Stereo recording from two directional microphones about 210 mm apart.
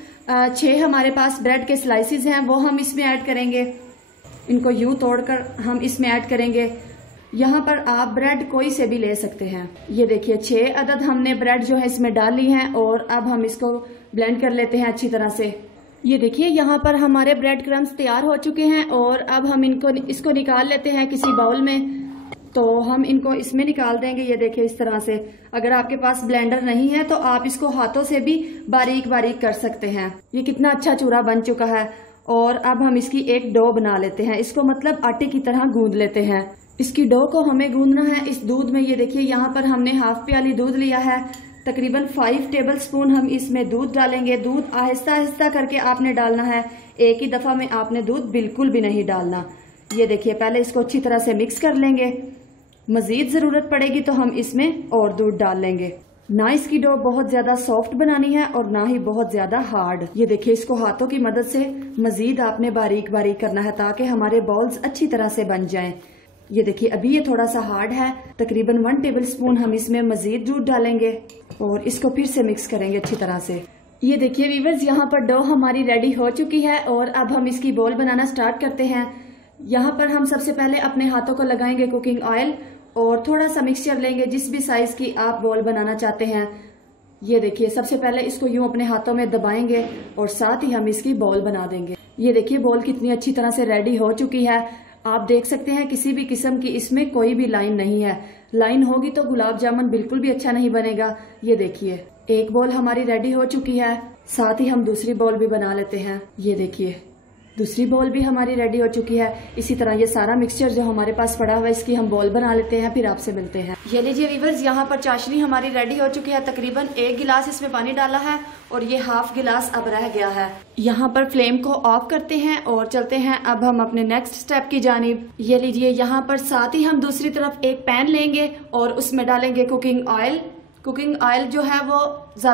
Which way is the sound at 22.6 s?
45° left (ahead or behind).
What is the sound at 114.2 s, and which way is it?
A woman's voice, 55° right (ahead or behind).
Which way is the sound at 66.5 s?
45° left (ahead or behind).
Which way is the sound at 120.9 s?
45° right (ahead or behind).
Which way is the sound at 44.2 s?
40° left (ahead or behind).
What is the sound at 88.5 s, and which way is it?
A woman's voice, 45° left (ahead or behind).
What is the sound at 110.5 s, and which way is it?
A woman's voice, 45° left (ahead or behind).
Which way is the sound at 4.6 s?
45° left (ahead or behind).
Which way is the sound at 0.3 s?
50° left (ahead or behind).